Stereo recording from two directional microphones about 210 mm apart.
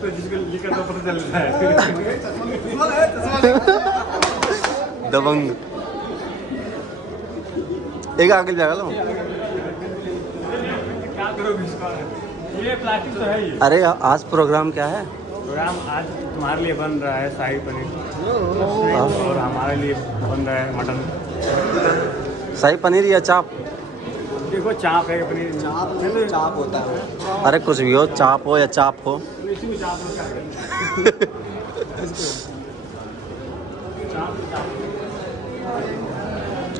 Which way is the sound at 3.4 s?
20° right (ahead or behind).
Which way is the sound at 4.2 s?
Centre (ahead or behind).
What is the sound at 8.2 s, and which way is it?
A man's voice, 15° right (ahead or behind).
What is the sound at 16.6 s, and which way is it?
Speech, 10° left (ahead or behind).